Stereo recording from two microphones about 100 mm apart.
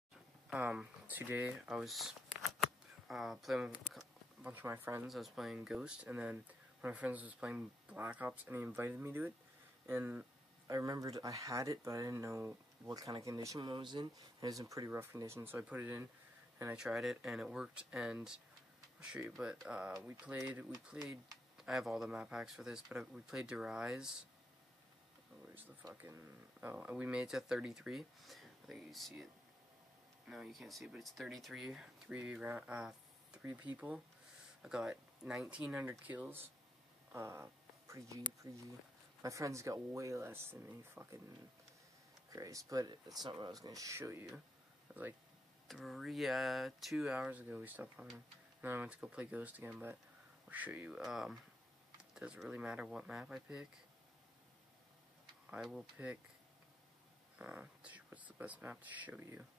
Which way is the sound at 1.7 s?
Centre (ahead or behind).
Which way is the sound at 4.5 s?
20° right (ahead or behind).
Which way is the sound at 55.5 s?
Centre (ahead or behind).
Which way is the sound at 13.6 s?
50° right (ahead or behind).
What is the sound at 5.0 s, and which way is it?
Speech, centre (ahead or behind).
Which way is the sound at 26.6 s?
15° right (ahead or behind).